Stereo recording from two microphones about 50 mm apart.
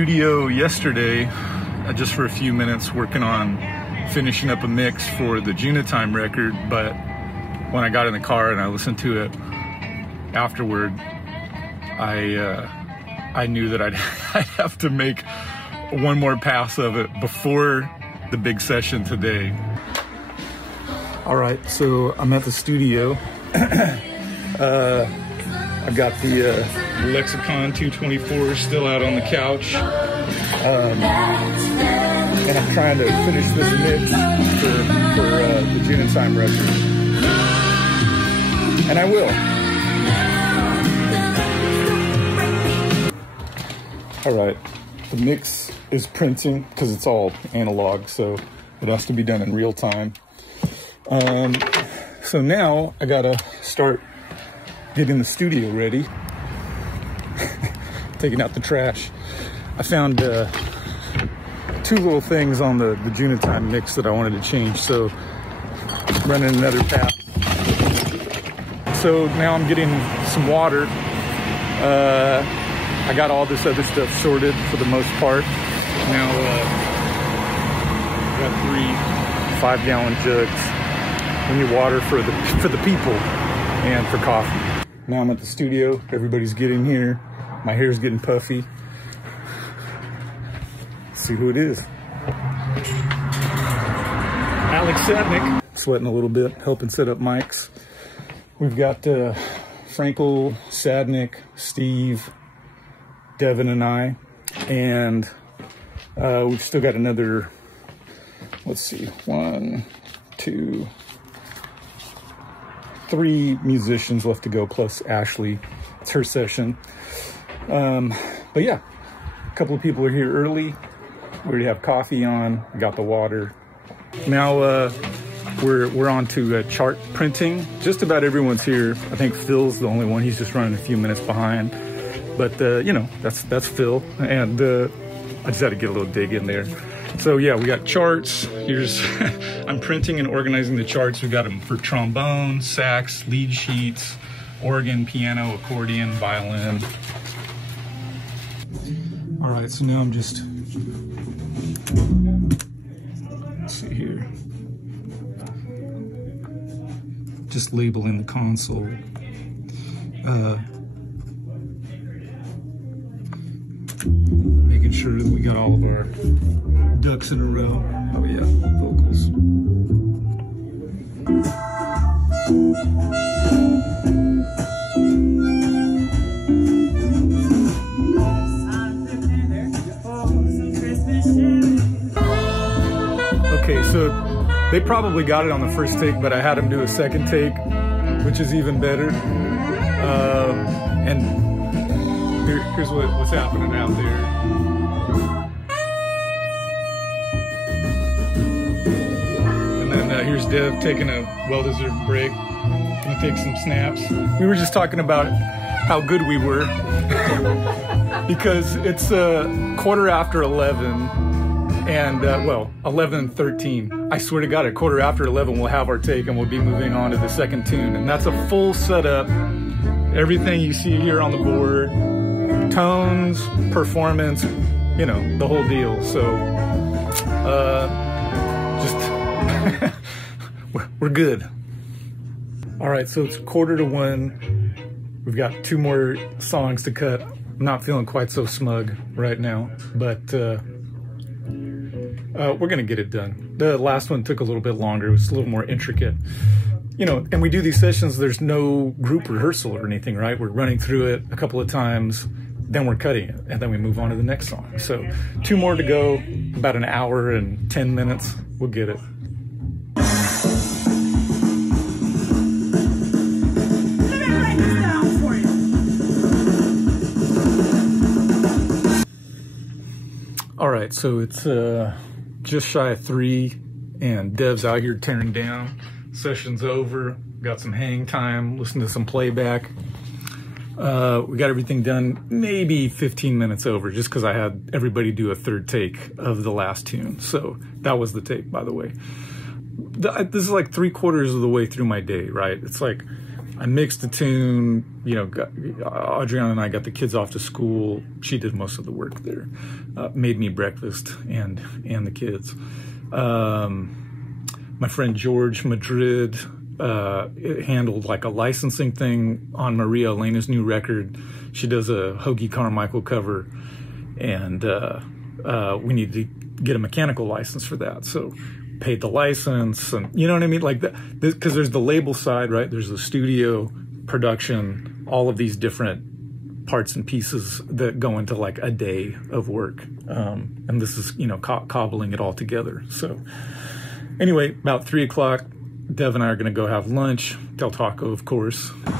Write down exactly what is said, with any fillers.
Studio yesterday, uh, just for a few minutes, working on finishing up a mix for the Junatime record, but when I got in the car and I listened to it afterward, I uh, I knew that I'd, I'd have to make one more pass of it before the big session today. All right, so I'm at the studio. uh, I've got the uh, Lexicon two twenty-four still out on the couch. Um, and I'm trying to finish this mix for, for uh, the Junatime record. And I will. All right, the mix is printing because it's all analog, so it has to be done in real time. Um, so now I gotta start getting the studio ready. Taking out the trash. I found uh, two little things on the, the Junatime mix that I wanted to change, so running another path. So now I'm getting some water. Uh, I got all this other stuff sorted for the most part. Now uh, got three five gallon jugs. We need water for the for the people and for coffee. Now I'm at the studio. Everybody's getting here. My hair's getting puffy. Let's see who it is. Alex Sadnick. Sweating a little bit, helping set up mics. We've got uh, Frankel, Sadnick, Steve, Devin, and I. And uh, we've still got another, let's see, one, two, three musicians left to go, plus Ashley. It's her session. Um, but yeah, a couple of people are here early. We already have coffee on, got the water. Now uh, we're, we're on to uh, chart printing. Just about everyone's here. I think Phil's the only one. He's just running a few minutes behind. But, uh, you know, that's, that's Phil. And uh, I just had to get a little dig in there. So yeah, we got charts. Here's, I'm printing and organizing the charts. We got them for trombone, sax, lead sheets, organ, piano, accordion, violin. All right, so now I'm just, let's see here. Just labeling the console. Uh, making sure that we got all of our ducks in a row. Oh yeah, vocals. Okay, so they probably got it on the first take, but I had them do a second take, which is even better. Uh, and here, here's what, what's happening out there. And then uh, here's Dev taking a well-deserved break. Gonna take some snaps. We were just talking about how good we were because it's a uh, quarter after eleven. And, uh, well, eleven thirteen. I swear to God, at quarter after eleven, we'll have our take and we'll be moving on to the second tune. And that's a full setup. Everything you see here on the board, tones, performance, you know, the whole deal. So, uh, just, we're, we're good. All right, so it's quarter to one. We've got two more songs to cut. I'm not feeling quite so smug right now, but, uh, Uh, we're gonna get it done. The last one took a little bit longer. It was a little more intricate. You know, and we do these sessions, there's no group rehearsal or anything, right? We're running through it a couple of times, then we're cutting it, and then we move on to the next song. So two more to go, about an hour and ten minutes, we'll get it. All right, so it's uh, just shy of three, and Dev's out here tearing down. Session's over. Got some hang time. Listen to some playback. Uh, we got everything done maybe fifteen minutes over, just because I had everybody do a third take of the last tune. So that was the take, by the way. This is like three quarters of the way through my day, right? It's like I mixed the tune, you know, got, Adriana and I got the kids off to school. She did most of the work there. Uh, made me breakfast and and the kids. Um, my friend George Madrid uh, handled like a licensing thing on Maria Elena's new record. She does a Hoagie Carmichael cover, and uh, uh, we need to get a mechanical license for that. So paid the license, and you know what I mean, like that, because there's the label side, right? There's the studio, production, all of these different parts and pieces that go into like a day of work, um, and this is, you know, co cobbling it all together. So anyway, about three o'clock, Dev and I are going to go have lunch. Del Taco, of course.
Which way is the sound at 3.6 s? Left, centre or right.
Right.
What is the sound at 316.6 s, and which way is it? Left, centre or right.
Speech, right.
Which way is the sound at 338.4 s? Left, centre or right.
Centre.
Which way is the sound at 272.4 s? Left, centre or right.
Left.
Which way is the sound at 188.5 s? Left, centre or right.
Right.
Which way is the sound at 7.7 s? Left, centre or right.
Centre.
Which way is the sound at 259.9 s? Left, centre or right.
Centre.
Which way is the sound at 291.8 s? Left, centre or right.
Centre.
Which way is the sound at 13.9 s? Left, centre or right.
Right.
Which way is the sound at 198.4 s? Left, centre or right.
Right.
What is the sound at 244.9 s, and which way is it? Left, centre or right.
Speech, centre.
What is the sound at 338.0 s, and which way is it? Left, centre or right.
Speech, centre.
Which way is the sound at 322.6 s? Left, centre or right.
Centre.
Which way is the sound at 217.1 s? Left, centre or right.
Centre.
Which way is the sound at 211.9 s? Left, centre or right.
Centre.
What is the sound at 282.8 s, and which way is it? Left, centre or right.
Speech, left.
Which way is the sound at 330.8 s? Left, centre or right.
Centre.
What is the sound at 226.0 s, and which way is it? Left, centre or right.
Music, centre.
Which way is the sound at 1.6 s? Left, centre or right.
Right.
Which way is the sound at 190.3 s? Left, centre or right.
Right.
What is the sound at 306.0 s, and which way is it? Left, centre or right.
Speech, centre.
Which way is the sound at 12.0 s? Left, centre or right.
Right.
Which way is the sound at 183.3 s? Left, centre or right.
Right.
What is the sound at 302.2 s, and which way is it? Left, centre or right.
Speech, centre.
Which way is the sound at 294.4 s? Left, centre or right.
Right.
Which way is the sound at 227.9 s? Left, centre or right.
Right.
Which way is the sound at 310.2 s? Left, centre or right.
Centre.